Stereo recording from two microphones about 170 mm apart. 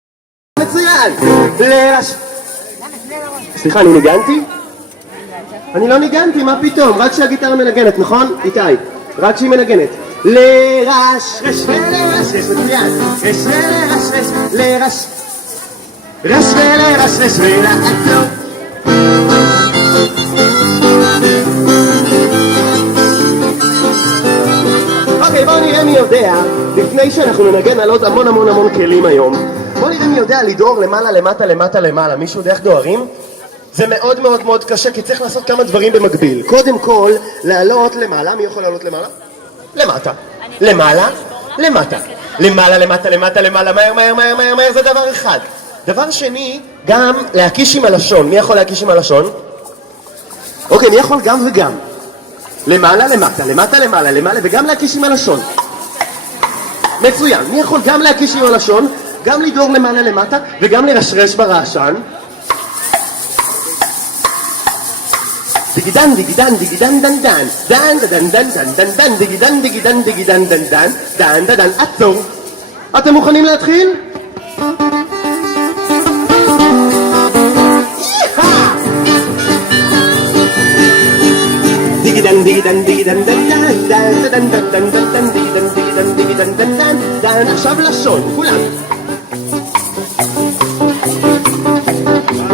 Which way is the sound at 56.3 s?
35° right (ahead or behind).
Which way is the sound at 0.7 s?
45° right (ahead or behind).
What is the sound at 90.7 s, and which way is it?
Music, 35° right (ahead or behind).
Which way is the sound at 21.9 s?
45° right (ahead or behind).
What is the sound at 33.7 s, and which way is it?
A man's voice, 40° right (ahead or behind).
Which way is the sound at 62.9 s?
35° right (ahead or behind).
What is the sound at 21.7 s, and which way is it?
Music, 25° right (ahead or behind).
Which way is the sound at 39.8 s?
30° right (ahead or behind).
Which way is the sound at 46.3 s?
35° right (ahead or behind).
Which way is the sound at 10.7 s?
40° right (ahead or behind).